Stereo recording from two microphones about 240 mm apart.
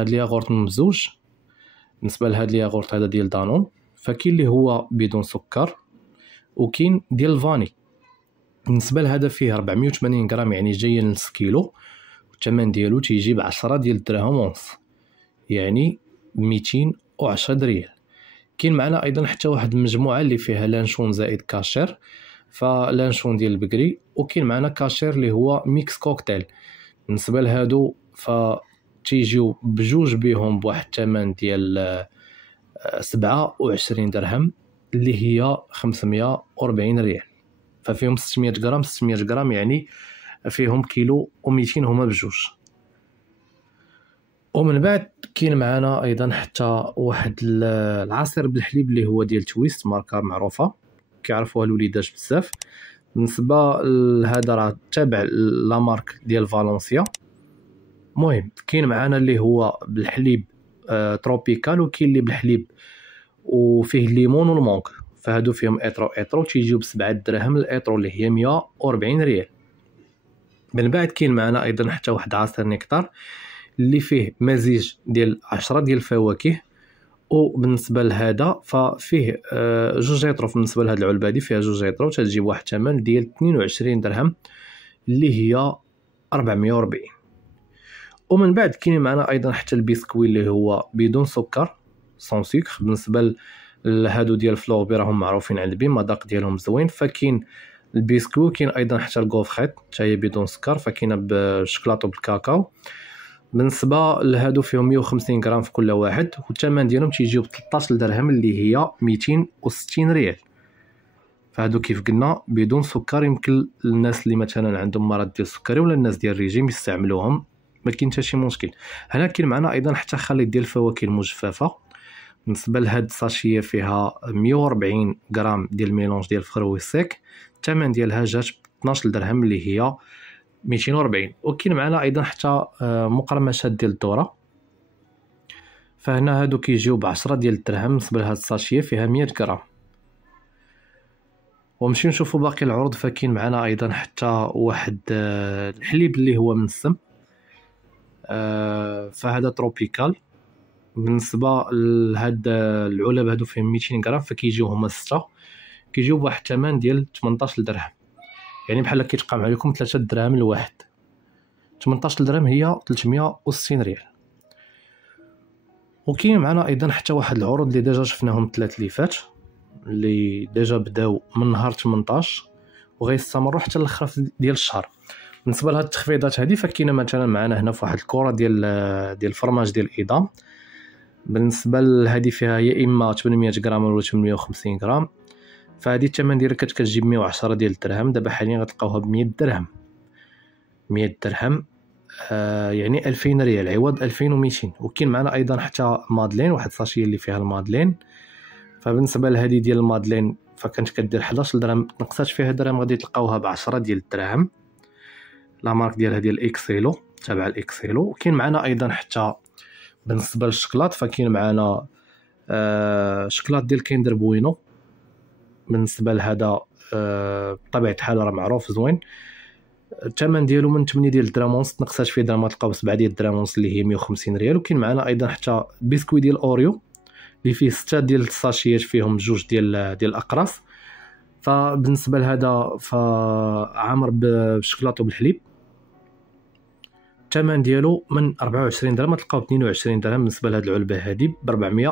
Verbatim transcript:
هاد الياغورت ممزوج. بالنسبه لهاد الياغورت هذا ديال دانون فكاين اللي هو بدون سكر وكاين ديال الفاني. بالنسبه لهذا فيه أربعمية وثمانين غرام يعني جاي نص كيلو، والثمن ديالو تيجي بعشرة ديال الدراهم ونص يعني ميتين وعشرة ريال. كاين معنا ايضا حتى واحد المجموعه اللي فيها لانشون زائد كاشير، فلانشون ديال البقري، وكاين معنا كاشير اللي هو ميكس كوكتيل. بالنسبه لهادو فتيجيو بجوج بهم بواحد الثمن ديال سبعة وعشرين درهم اللي هي خمسمية وأربعين ريال، ففيهم ستمية غرام ستمية غرام يعني فيهم كيلو وميتين هما بجوج. ومن بعد كاين معنا ايضا حتى واحد العصير بالحليب اللي هو ديال تويست، ماركه معروفه كيعرفوها الوليدات بزاف. بالنسبه لهذا راه تابع لا مارك ديال فالنسيا. المهم كاين معنا اللي هو بالحليب آه تروبيكال، وكاين اللي بالحليب وفيه الليمون والمونك، فهادو فيهم ايترو ايترو تيجيو بسبعة دراهم الايترو اللي هي مية وأربعين ريال. من بعد كاين معنا ايضا حتى واحد عصير نكتار اللي فيه مزيج ديال عشرة ديال الفواكه، وبالنسبه لهذا ففيه آه جوج ايترو. بالنسبه لهاد العلبه هادي فيها جوج ايترو تتجي بواحد الثمن ديال اثنين وعشرين درهم اللي هي أربعمية وأربعين. ومن بعد كاين معنا ايضا حتى البسكوي اللي هو بدون سكر سون سكر. بالنسبه لهادو ديال فلوربي راهم معروفين على البين، المذاق ديالهم زوين. فكاين البسكوي، كاين ايضا حتى الكوفخيت حتى هي بدون سكر، فكاينه بالشوكولاته بالكاكاو. بالنسبه لهادو فيهم مية وخمسين غرام في كل واحد، والثمن ديالهم تيجيو ب ثلاثطاش درهم اللي هي ميتين وستين ريال. فهادو كيف قلنا بدون سكر، يمكن الناس اللي مثلا عندهم مرض ديال السكري ولا الناس ديال الريجيم يستعملوهم، ما كاين حتى شي مشكل. هنا كاين معنا ايضا حتى خليط ديال الفواكه المجففه. بالنسبه لهاد الساشيه فيها مية وأربعين غرام ديال الميلونج ديال الفروي السيك، الثمن ديالها جات ب اثناش درهم اللي هي ميتين وأربعين. وكاين معنا ايضا حتى مقرمشات ديال الذره، فهنا هادو كيجيو ب عشرة ديال الدرهم. بالنسبه لهاد الساشيه فيها مية غرام. ومشي نشوفوا باقي العروض، فكاين معنا ايضا حتى واحد الحليب اللي هو منسم، فهذا تروبيكال. بالنسبه لهاد العلب هادو فيهم ميتين غرام، فكيجيو هما ستة، كيجيو بواحد الثمن ديال ثمنطاش درهم، يعني بحال كيتقام عليكم ثلاثة دراهم الواحد. ثمنطاش درهم هي ثلاثمية وستين ريال. وكاين معنا ايضا حتى واحد العروض اللي ديجا شفناهم الثلاث اللي فات، اللي ديجا بداو من نهار ثمنطاش وغيستمروا حتى الاخر ديال الشهر. بالنسبه لهاد التخفيضات هذه فكاينه مثلا معنا هنا في واحد الكره ديال ديال الفرماج ديال الايضام. بالنسبه لهذه فيها يا اما ثمانمية غرام ولا ثمانمية وخمسين غرام، فهذه الثمن ديالها كتجي ب مية وعشرة ديال الدرهم. دابا حاليا غتلقاوها ب مية درهم، مية درهم آه يعني ألفين ريال عوض ألفين وميتين. وكاين معنا ايضا حتى مادلين، واحد الساشيه اللي فيها المادلين. فبالنسبه لهذه ديال المادلين فكانت كدير حداش درهم، نقصات فيها درهم غادي تلقاوها ب عشرة ديال الدرهم. لا مارك ديالها ديال اكسيلو، تابع الاكسيلو. وكاين معنا ايضا حتى بالنسبه للشكلاط، فكاين معنا آه شكلاط ديال كيندر بوينو. بالنسبه لهذا آه بطبيعه الحال راه معروف زوين، الثمن ديالو من ثمانية ديال الدراهم ونص، نقصات فيه درهم تلقاو سبعة ديال الدراهم ونص اللي هي مية وخمسين ريال. وكاين معنا ايضا حتى بسكوي ديال اوريو اللي فيه ستة ديال الساشيات فيهم جوج ديال ديال الاقراص. فبالنسبه لهذا فعامر بالشوكولاته بالحليب، الثمن ديالو من أربعة وعشرين درهم تلقاو اثنين وعشرين درهم. بالنسبه لهاد العلبه هذه ب أربعمية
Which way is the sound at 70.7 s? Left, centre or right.
Centre.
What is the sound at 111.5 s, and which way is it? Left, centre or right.
Speech, centre.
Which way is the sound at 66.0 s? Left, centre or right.
Centre.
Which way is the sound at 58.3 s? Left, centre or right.
Centre.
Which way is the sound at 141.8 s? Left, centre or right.
Centre.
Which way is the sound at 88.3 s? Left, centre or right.
Centre.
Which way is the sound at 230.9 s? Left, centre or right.
Centre.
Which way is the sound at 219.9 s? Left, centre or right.
Centre.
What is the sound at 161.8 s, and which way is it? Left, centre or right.
Speech, centre.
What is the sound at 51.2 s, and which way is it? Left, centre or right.
Speech, centre.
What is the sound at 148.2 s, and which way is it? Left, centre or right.
Speech, centre.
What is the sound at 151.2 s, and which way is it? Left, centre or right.
Speech, centre.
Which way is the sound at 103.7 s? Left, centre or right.
Centre.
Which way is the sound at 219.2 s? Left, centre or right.
Centre.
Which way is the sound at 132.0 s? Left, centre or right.
Centre.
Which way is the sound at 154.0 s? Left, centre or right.
Centre.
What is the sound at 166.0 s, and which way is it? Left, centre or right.
Speech, centre.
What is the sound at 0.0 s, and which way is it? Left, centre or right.
Speech, right.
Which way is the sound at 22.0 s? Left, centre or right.
Right.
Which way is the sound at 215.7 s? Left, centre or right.
Centre.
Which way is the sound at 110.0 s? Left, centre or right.
Centre.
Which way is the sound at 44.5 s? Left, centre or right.
Centre.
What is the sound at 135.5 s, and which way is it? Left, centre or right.
Speech, centre.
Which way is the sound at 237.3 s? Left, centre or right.
Centre.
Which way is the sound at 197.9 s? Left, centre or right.
Centre.